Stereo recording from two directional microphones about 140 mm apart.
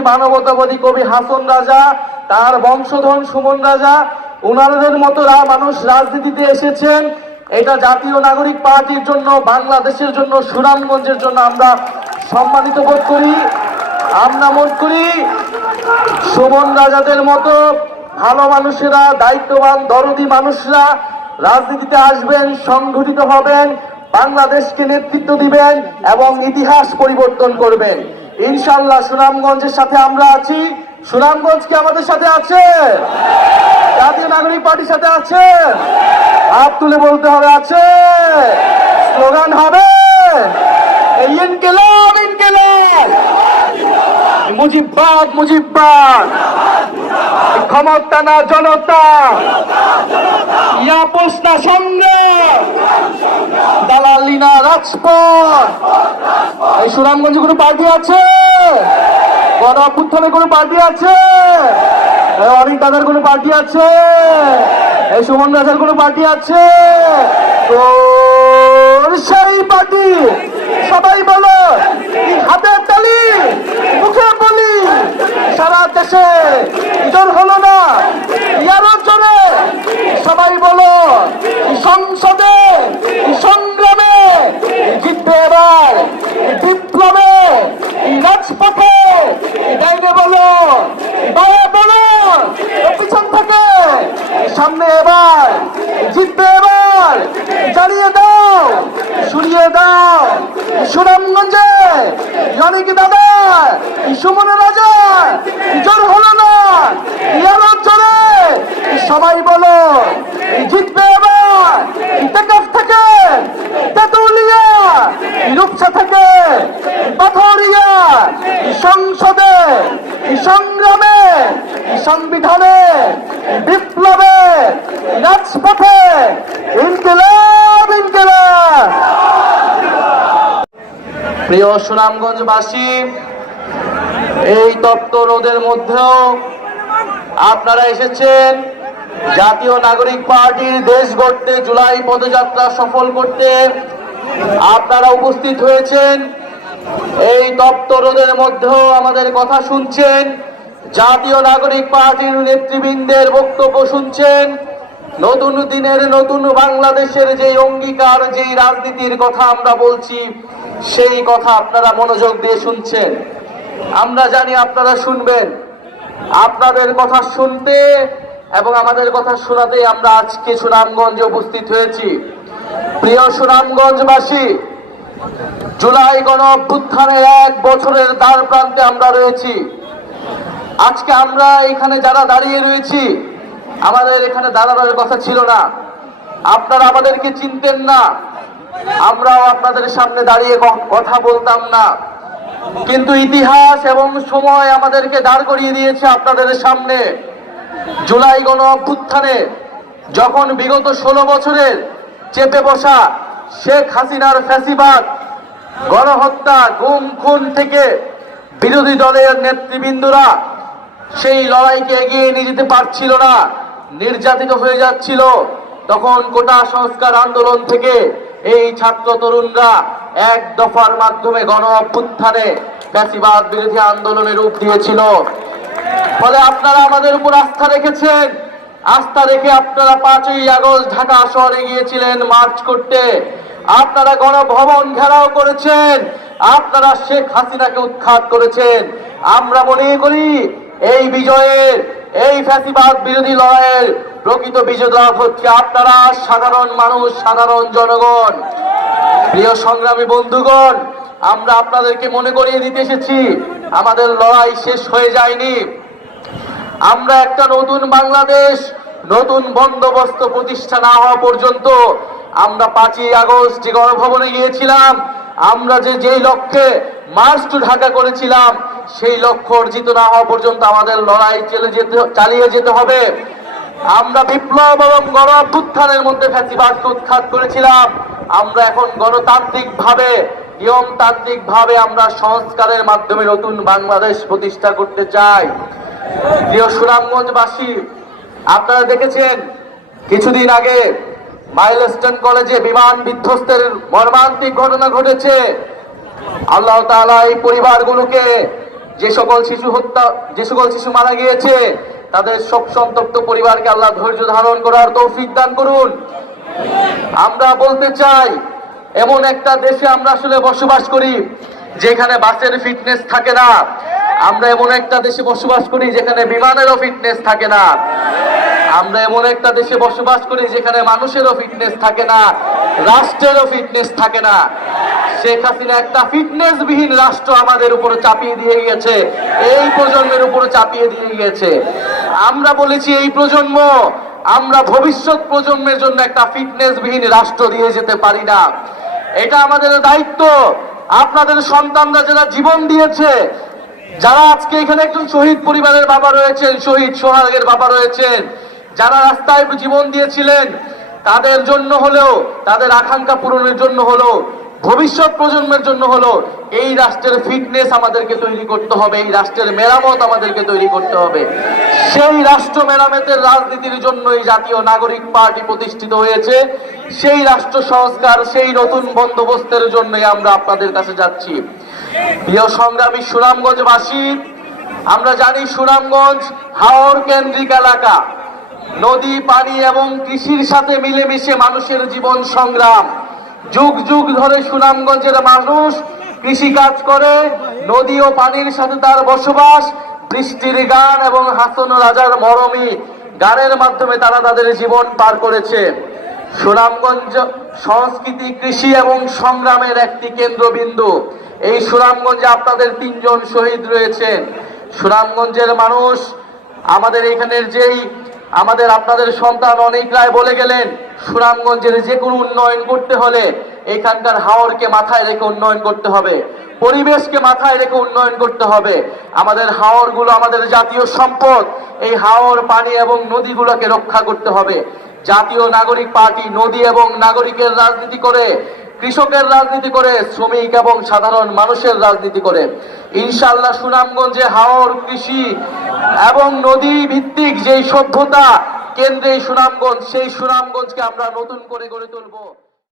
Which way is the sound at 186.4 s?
30° right (ahead or behind).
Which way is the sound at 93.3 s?
40° right (ahead or behind).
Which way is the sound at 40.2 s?
20° right (ahead or behind).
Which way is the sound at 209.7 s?
20° right (ahead or behind).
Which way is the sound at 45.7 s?
10° right (ahead or behind).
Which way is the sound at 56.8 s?
35° right (ahead or behind).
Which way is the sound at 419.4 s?
25° right (ahead or behind).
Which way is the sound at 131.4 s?
30° right (ahead or behind).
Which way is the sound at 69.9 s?
30° right (ahead or behind).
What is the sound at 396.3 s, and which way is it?
A man's voice, 25° right (ahead or behind).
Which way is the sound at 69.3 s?
25° right (ahead or behind).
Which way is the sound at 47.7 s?
Centre (ahead or behind).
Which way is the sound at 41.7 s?
45° right (ahead or behind).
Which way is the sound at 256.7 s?
25° right (ahead or behind).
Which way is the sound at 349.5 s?
30° right (ahead or behind).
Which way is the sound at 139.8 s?
30° right (ahead or behind).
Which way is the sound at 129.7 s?
25° right (ahead or behind).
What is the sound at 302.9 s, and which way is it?
A man's voice, 25° right (ahead or behind).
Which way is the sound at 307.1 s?
25° right (ahead or behind).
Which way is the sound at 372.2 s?
30° right (ahead or behind).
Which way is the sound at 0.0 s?
25° right (ahead or behind).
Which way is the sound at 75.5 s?
25° right (ahead or behind).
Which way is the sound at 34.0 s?
30° right (ahead or behind).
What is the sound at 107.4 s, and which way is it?
A man's voice, 30° right (ahead or behind).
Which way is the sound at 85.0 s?
40° right (ahead or behind).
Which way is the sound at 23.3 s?
25° right (ahead or behind).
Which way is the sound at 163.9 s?
35° right (ahead or behind).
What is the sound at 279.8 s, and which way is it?
A man's voice, 30° right (ahead or behind).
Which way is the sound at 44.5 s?
55° right (ahead or behind).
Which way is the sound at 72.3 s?
30° right (ahead or behind).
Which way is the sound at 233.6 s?
35° right (ahead or behind).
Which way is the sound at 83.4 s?
40° right (ahead or behind).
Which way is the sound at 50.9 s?
50° right (ahead or behind).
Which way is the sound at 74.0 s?
30° right (ahead or behind).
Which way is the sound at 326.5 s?
35° right (ahead or behind).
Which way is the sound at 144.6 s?
40° right (ahead or behind).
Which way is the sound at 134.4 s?
30° right (ahead or behind).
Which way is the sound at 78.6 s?
35° right (ahead or behind).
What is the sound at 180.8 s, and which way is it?
A man's voice, 30° right (ahead or behind).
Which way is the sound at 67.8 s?
25° right (ahead or behind).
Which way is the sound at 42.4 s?
60° right (ahead or behind).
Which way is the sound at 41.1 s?
20° right (ahead or behind).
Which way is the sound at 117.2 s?
35° right (ahead or behind).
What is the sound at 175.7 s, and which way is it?
A man's voice, 30° right (ahead or behind).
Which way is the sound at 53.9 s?
50° right (ahead or behind).